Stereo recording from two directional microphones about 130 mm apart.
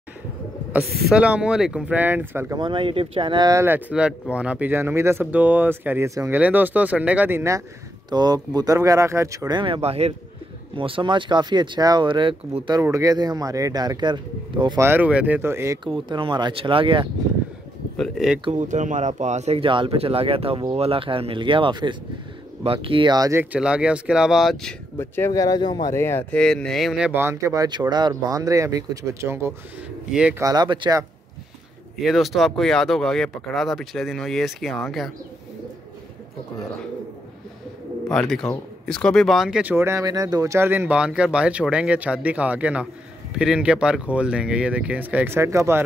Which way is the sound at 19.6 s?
40° right (ahead or behind).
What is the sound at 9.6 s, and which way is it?
Speech, 45° right (ahead or behind).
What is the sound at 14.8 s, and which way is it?
Speech, 15° right (ahead or behind).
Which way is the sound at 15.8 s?
40° right (ahead or behind).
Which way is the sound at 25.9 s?
20° left (ahead or behind).